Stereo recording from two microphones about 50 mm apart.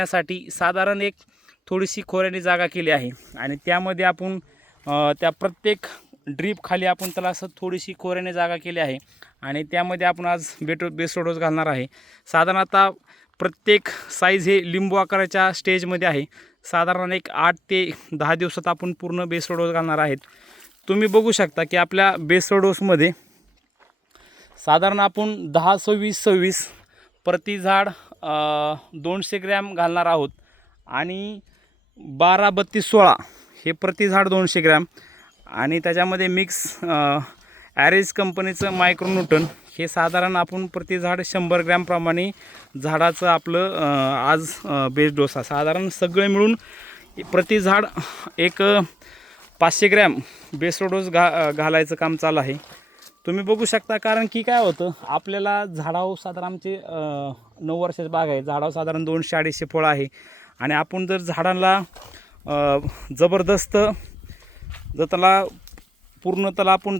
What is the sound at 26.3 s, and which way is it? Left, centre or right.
Speech, right.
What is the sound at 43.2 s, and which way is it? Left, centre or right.
Speech, right.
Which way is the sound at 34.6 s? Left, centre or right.
Right.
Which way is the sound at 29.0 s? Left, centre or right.
Right.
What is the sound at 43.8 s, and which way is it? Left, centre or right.
Speech, right.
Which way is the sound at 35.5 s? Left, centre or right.
Right.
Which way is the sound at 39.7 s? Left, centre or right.
Right.